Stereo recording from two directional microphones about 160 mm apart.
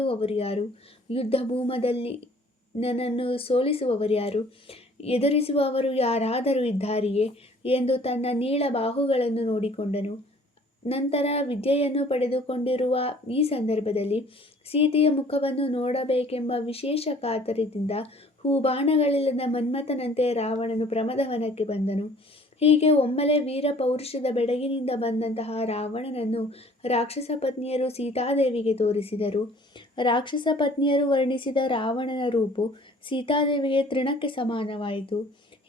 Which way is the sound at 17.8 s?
40° left (ahead or behind).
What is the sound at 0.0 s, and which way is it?
Speech, 35° left (ahead or behind).